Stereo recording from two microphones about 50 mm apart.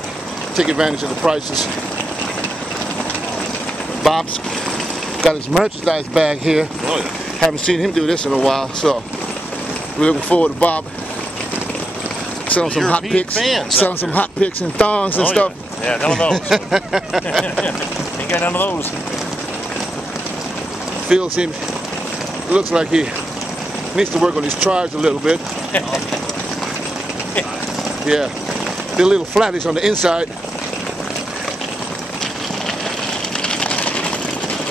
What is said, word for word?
take advantage of the prices. Bob's got his merchandise bag here. Oh, yeah. Haven't seen him do this in a while, so we're looking forward to Bob selling some hot picks, selling some hot picks and thongs and oh, stuff. Yeah, yeah, none of those. Ain't got none of those. Phil seems, looks like he needs to work on his trials a little bit. Yeah, they're a little flattish on the inside.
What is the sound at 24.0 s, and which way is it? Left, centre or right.
Speech, centre.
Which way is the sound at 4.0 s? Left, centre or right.
Centre.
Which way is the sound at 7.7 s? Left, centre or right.
Centre.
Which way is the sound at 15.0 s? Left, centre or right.
Left.